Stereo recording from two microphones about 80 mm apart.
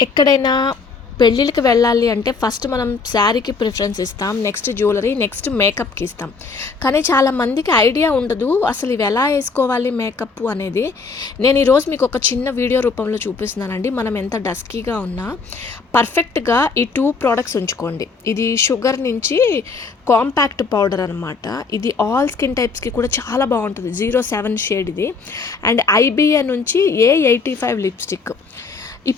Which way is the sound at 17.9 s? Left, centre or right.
Left.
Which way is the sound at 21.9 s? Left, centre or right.
Left.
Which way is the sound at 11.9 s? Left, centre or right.
Left.